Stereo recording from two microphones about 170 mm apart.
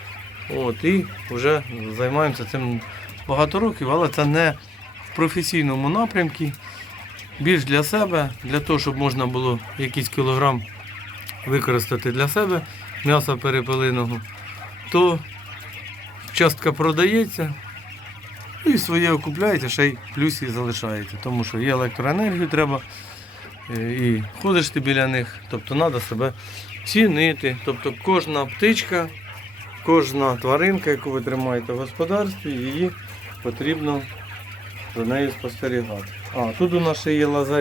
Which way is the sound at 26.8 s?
Centre (ahead or behind).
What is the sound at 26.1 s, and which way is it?
Speech, 15° left (ahead or behind).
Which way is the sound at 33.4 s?
5° right (ahead or behind).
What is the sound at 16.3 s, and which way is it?
Speech, 5° right (ahead or behind).